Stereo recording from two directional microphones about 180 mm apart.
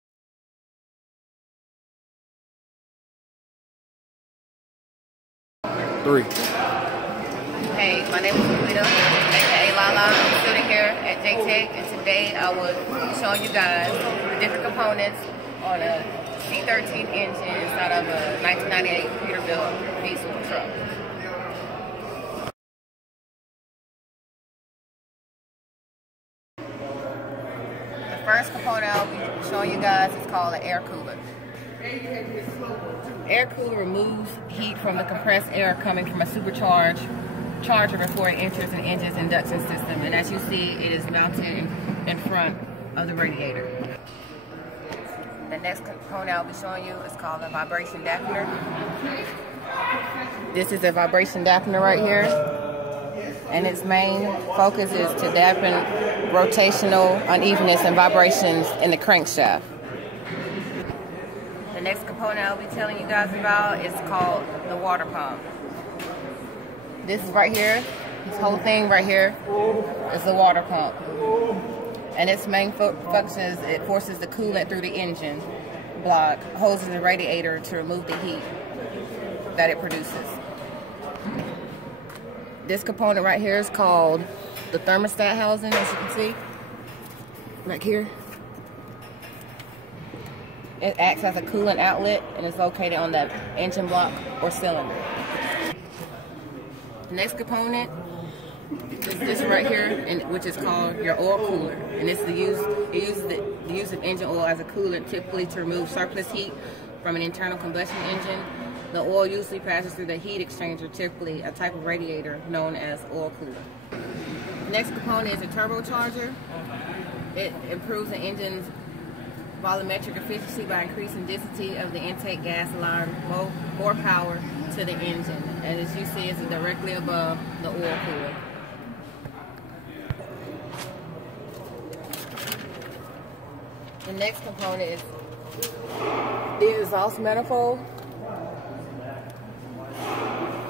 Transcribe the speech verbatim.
Three. Hey, my name is Rita, aka Lala. I'm a student here at J Tech, and today I will be showing you guys the different components on a C thirteen engine inside of a nineteen ninety-eight Peterbilt diesel truck. The first component I'll be showing you guys is called an air cooler. Air cooler removes heat from the compressed air coming from a supercharged charger before it enters an engine's induction system. And as you see, it is mounted in, in front of the radiator. The next component I'll be showing you is called a vibration dampener. This is a vibration dampener right here. And its main focus is to dampen rotational unevenness and vibrations in the crankshaft. The next component I'll be telling you guys about is called the water pump. This is right here, this whole thing right here is the water pump. And its main function is it forces the coolant through the engine block, hoses the radiator to remove the heat that it produces. This component right here is called the thermostat housing, as you can see, right here. It acts as a coolant outlet and is located on the engine block or cylinder. The next component is this right here, and which is called your oil cooler. And this is the use, it uses the, the use of engine oil as a coolant, typically to remove surplus heat from an internal combustion engine. The oil usually passes through the heat exchanger, typically a type of radiator known as oil cooler. The next component is a turbocharger. It improves the engine's volumetric efficiency by increasing density of the intake gas, allowing more, more power to the engine. And as you see, it's directly above the oil cooler. The next component is the exhaust manifold.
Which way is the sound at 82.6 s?
50° right (ahead or behind).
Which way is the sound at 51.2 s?
30° right (ahead or behind).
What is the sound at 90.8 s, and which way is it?
Speech, 35° right (ahead or behind).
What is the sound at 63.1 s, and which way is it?
Speech, 10° right (ahead or behind).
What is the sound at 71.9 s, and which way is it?
Speech, 50° right (ahead or behind).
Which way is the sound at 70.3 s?
45° right (ahead or behind).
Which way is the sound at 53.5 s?
15° right (ahead or behind).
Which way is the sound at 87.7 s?
40° right (ahead or behind).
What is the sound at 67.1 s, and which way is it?
Speech, 45° right (ahead or behind).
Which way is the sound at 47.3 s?
Centre (ahead or behind).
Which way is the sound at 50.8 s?
50° right (ahead or behind).